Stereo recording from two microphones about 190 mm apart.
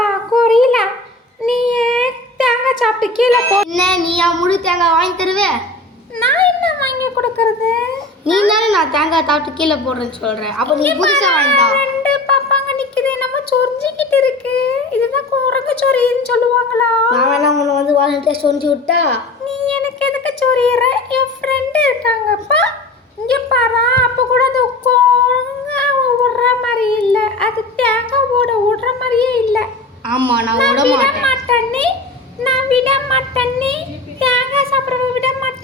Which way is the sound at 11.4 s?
30° right (ahead or behind).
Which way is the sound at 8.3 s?
Centre (ahead or behind).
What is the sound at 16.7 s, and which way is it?
A child's voice, 5° left (ahead or behind).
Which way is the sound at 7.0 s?
10° left (ahead or behind).